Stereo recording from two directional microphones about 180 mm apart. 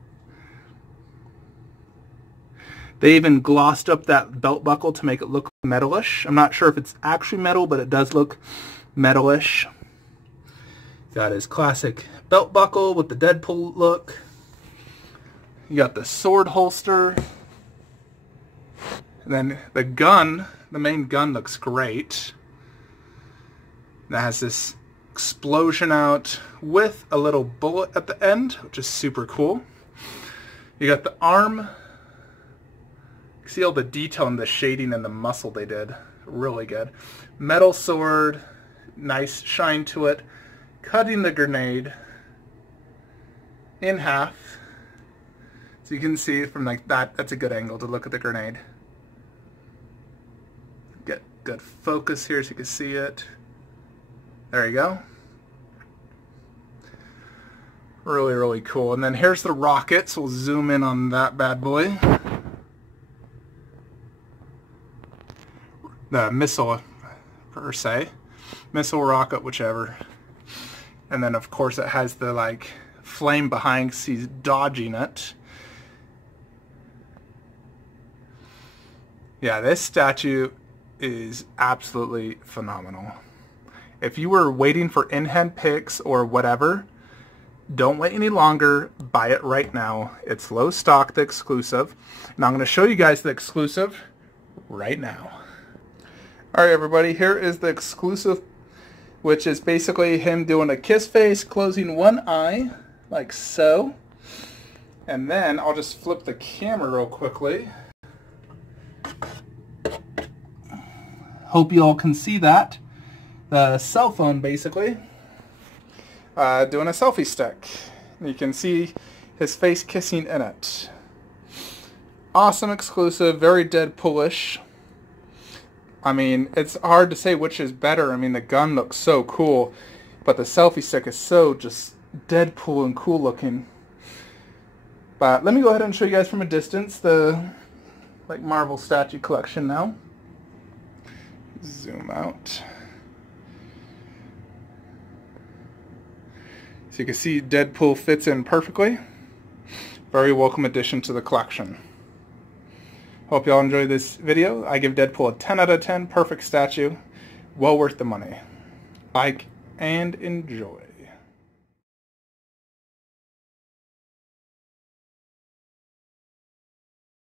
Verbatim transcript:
They even glossed up that belt buckle to make it look metalish. I'm not sure if it's actually metal, but it does look metalish. Got his classic belt buckle with the Deadpool look. You got the sword holster. And then the gun, the main gun looks great. That has this explosion out with a little bullet at the end, which is super cool. You got the arm. See all the detail and the shading and the muscle they did. Really good. Metal sword, nice shine to it. Cutting the grenade in half. So you can see from like that, that's a good angle to look at the grenade. Get good focus here so you can see it. There you go. Really, really cool. And then here's the rocket, so we'll zoom in on that bad boy. The missile, per se. Missile, rocket, whichever. And then, of course, it has the, like, flame behind because he's dodging it. Yeah, this statue is absolutely phenomenal. If you were waiting for in-hand pics or whatever, don't wait any longer. Buy it right now. It's low stock, the exclusive. And I'm going to show you guys the exclusive right now. Alright everybody, here is the exclusive, which is basically him doing a kiss face, closing one eye, like so. And then I'll just flip the camera real quickly. Hope you all can see that. The cell phone basically, uh, doing a selfie stick. You can see his face kissing in it. Awesome exclusive, very Deadpoolish. I mean, it's hard to say which is better. I mean, the gun looks so cool, but the selfie stick is so just Deadpool and cool looking. But let me go ahead and show you guys from a distance the like Marvel statue collection now. Zoom out. So you can see Deadpool fits in perfectly. Very welcome addition to the collection. Hope y'all enjoyed this video. I give Deadpool a ten out of ten. Perfect statue. Well worth the money. Like and enjoy.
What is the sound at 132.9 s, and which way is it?
Speech, centre (ahead or behind).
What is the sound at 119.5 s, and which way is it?
Speech, 5° right (ahead or behind).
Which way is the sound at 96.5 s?
Centre (ahead or behind).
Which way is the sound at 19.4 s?
Centre (ahead or behind).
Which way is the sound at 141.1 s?
5° left (ahead or behind).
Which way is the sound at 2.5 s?
5° right (ahead or behind).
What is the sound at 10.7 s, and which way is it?
Speech, 25° left (ahead or behind).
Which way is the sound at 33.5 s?
5° left (ahead or behind).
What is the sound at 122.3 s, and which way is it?
Speech, centre (ahead or behind).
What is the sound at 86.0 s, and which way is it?
Speech, centre (ahead or behind).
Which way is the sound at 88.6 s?
Centre (ahead or behind).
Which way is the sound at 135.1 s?
Centre (ahead or behind).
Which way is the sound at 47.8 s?
15° left (ahead or behind).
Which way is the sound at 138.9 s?
15° right (ahead or behind).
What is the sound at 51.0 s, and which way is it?
Speech, 15° left (ahead or behind).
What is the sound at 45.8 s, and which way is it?
Speech, 10° left (ahead or behind).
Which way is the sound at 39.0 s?
15° left (ahead or behind).